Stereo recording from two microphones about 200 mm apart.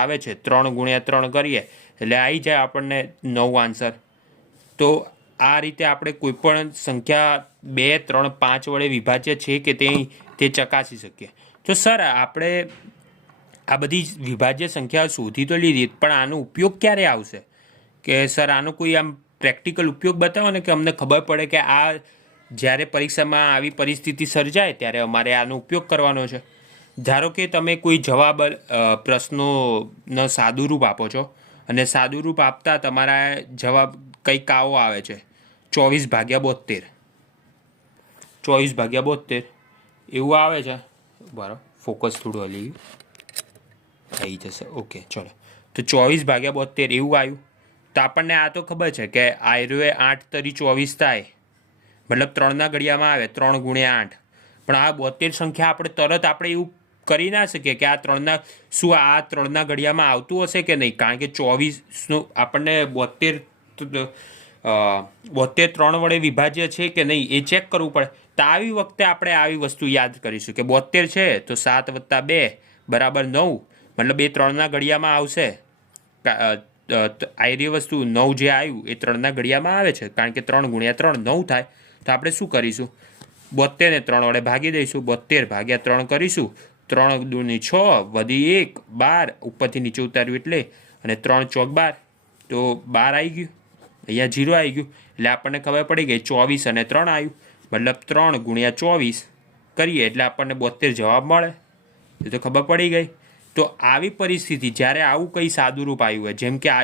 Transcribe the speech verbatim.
આવે છે ત્રણ ગુણ્या ત્રણ કરીએ એટલે આવી જાય આપણને નવ આન્સર। તો આ રીતે આપણે કોઈપણ સંખ્યા બે ત્રણ પાંચ વડે વિભાજ્ય છે કે તે તે ચકાસી શકીએ। તો સર આપણે આ બધી વિભાજ્ય સંખ્યાઓ શોધી તો લીધી, પણ આનો ઉપયોગ ક્યારે આવશે કે સર આનો કોઈ આમ પ્રેક્ટિકલ ઉપયોગ બતાવો ને કે અમને ખબર પડે કે આ જ્યારે પરીક્ષામાં આવી પરિસ્થિતિ સર્જાય ત્યારે અમારે આનો ઉપયોગ કરવાનો છે। ધારો કે તમે કોઈ જવાબ પ્રશ્નોનો સાદુરૂપ આપો છો અને સાદુરૂપ આપતા તમારા જવાબ કંઈક આવો આવે છે ચોવીસ ભાગ્યા બોતેર ચોવીસ ભાગ્યા બોતેર એવું આવે છે। બરાબર, ફોકસ થોડું હલી ગયું, આવી જશે, ઓકે ચલો। તો ચોવીસ ભાગ્યા બોતેર એવું આવ્યું તો આપણને આ તો ખબર છે કે આયરોએ આઠ તરી ચોવીસ થાય, મતલબ ત્રણના ઘડિયામાં આવે ત્રણ ગુણ્યા આઠ, પણ આ બોતેર સંખ્યા આપણે તરત આપણે એવું કરી ના શકીએ કે આ ત્રણના શું આ ત્રણના ઘડિયામાં આવતું હશે કે નહીં, કારણ કે ચોવીસનું આપણને બોતેર બોતેર ત્રણ વડે વિભાજ્ય છે કે નહીં એ ચેક કરવું પડે। તો આવી વખતે આપણે આવી વસ્તુ યાદ કરીશું કે બોતેર છે તો સાત વત્તા બે બરાબર નવ, મતલબ એ ત્રણના ઘડિયામાં આવશે। આયરી વસ્તુ નવ જે આવ્યું એ ત્રણના ઘડિયામાં આવે છે, કારણ કે ત્રણ ગુણ્યા ત્રણ નવ થાય। તો આપણે શું કરીશું, બોતેરને ત્રણ વડે ભાગી દઈશું, બોતેર ભાગ્યા ત્રણ કરીશું, ત્રણ દૂની છ વધી એક બાર, ઉપરથી નીચે ઉતાર્યું એટલે, અને ત્રણ ચોક બાર, તો બાર આવી ગયું, અહીંયા જીરો આવી ગયું, એટલે આપણને ખબર પડી ગઈ ચોવીસ અને ત્રણ આવ્યું, મતલબ ત્રણ ગુણ્યા ચોવીસ કરીએ એટલે આપણને બોતેર જવાબ મળે, એ તો ખબર પડી ગઈ। તો આવી પરિસ્થિતિ જ્યારે આવું કંઈ સાદુરૂપ આવ્યું હોય, જેમ કે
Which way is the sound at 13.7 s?
45° left (ahead or behind).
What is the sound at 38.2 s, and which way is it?
A man's voice, 35° left (ahead or behind).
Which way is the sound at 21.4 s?
40° left (ahead or behind).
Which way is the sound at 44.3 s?
30° left (ahead or behind).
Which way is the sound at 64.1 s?
40° left (ahead or behind).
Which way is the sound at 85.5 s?
45° left (ahead or behind).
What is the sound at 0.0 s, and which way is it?
Speech, 40° left (ahead or behind).